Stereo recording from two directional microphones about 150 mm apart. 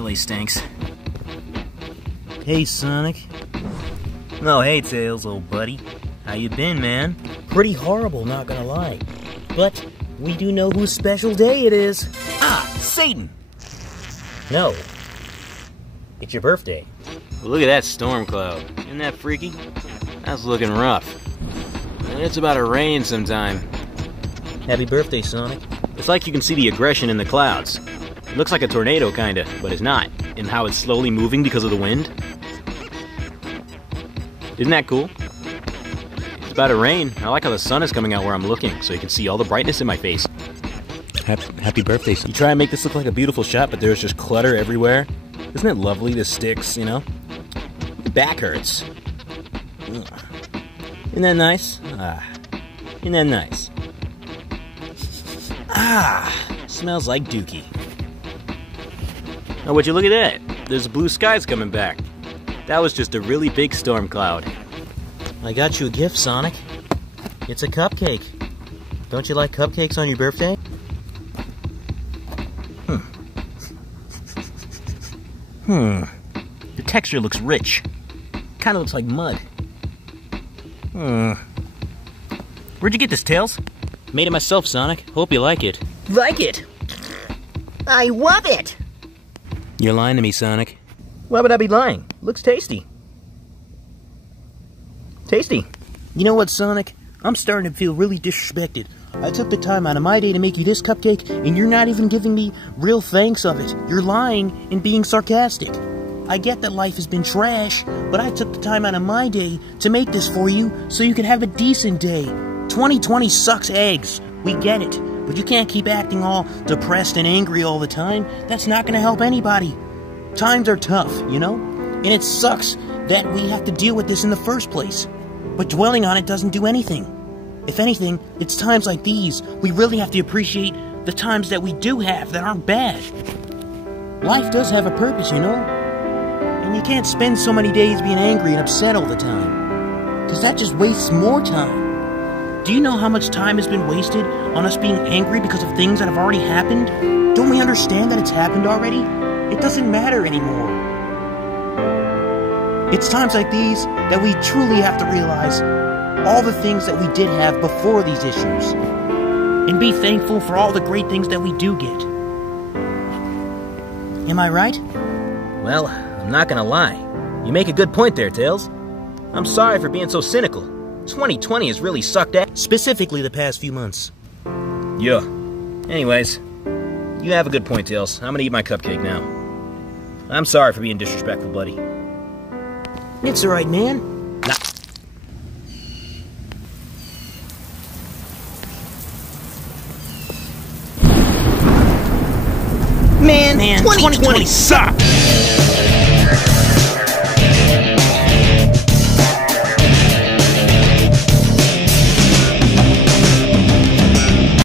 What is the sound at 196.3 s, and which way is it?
Music, centre (ahead or behind).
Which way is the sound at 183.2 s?
25° left (ahead or behind).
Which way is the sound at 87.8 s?
20° right (ahead or behind).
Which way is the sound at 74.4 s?
5° right (ahead or behind).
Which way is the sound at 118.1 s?
40° left (ahead or behind).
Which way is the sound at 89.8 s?
90° left.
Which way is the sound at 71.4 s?
Centre (ahead or behind).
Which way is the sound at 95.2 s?
10° right (ahead or behind).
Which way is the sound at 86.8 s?
Centre (ahead or behind).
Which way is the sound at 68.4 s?
Centre (ahead or behind).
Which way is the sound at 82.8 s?
10° left (ahead or behind).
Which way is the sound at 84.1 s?
35° left (ahead or behind).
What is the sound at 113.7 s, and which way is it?
Speech, 15° left (ahead or behind).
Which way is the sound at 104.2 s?
10° left (ahead or behind).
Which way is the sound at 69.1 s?
25° left (ahead or behind).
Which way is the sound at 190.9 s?
10° left (ahead or behind).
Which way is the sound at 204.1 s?
Centre (ahead or behind).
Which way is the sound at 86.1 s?
10° right (ahead or behind).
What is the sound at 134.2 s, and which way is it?
Speech, 35° left (ahead or behind).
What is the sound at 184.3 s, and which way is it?
Music, centre (ahead or behind).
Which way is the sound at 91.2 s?
10° right (ahead or behind).